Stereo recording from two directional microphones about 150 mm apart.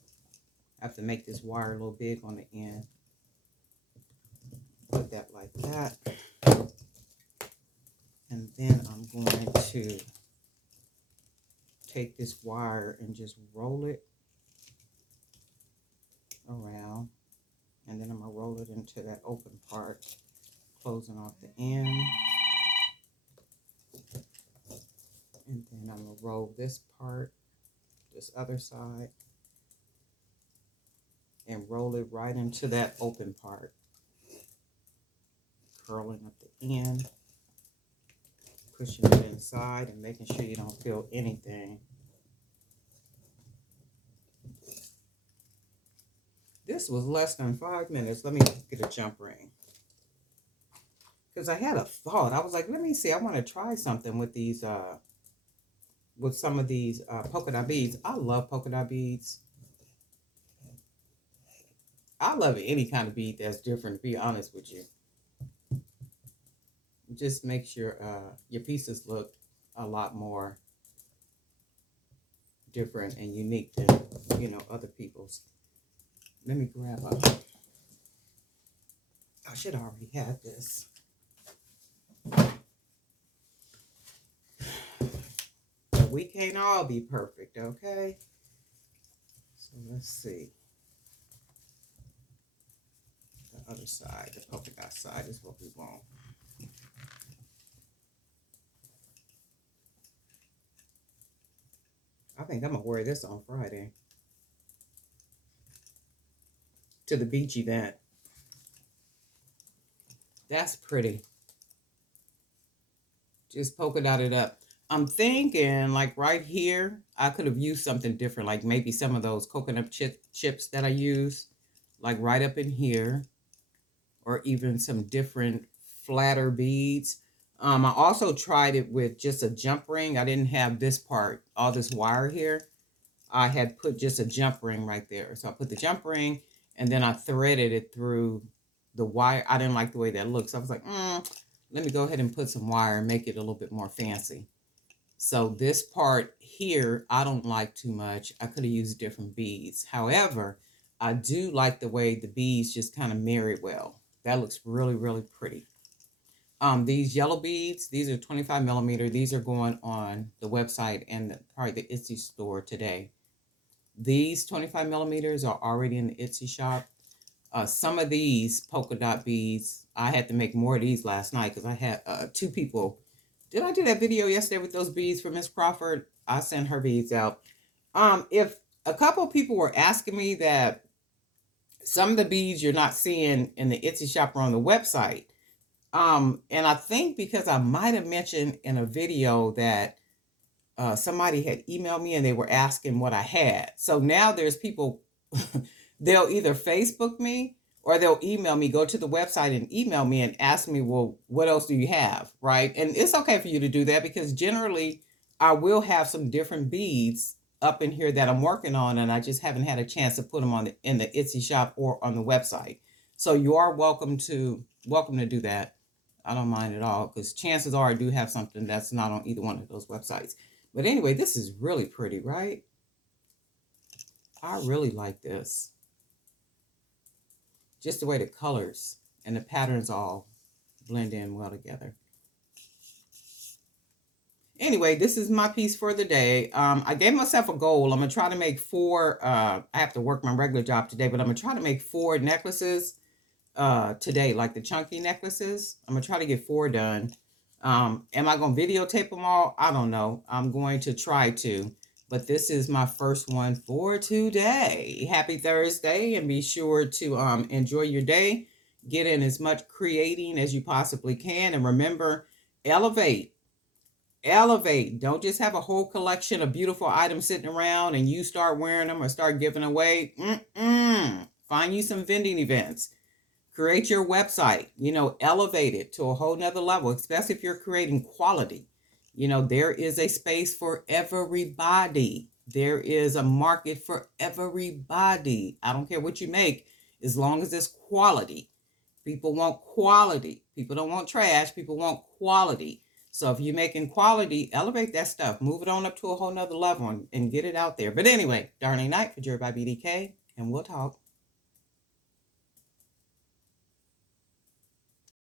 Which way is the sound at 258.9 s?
45° left (ahead or behind).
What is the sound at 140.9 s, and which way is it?
Squish, 45° left (ahead or behind).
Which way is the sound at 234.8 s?
40° left (ahead or behind).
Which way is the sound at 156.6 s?
45° left (ahead or behind).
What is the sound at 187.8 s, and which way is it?
Speech, 40° left (ahead or behind).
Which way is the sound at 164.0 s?
40° left (ahead or behind).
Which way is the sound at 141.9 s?
45° left (ahead or behind).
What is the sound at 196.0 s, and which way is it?
Speech, 40° left (ahead or behind).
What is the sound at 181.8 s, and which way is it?
Speech, 40° left (ahead or behind).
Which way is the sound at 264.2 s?
40° left (ahead or behind).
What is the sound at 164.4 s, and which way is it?
Speech, 40° left (ahead or behind).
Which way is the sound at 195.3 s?
45° left (ahead or behind).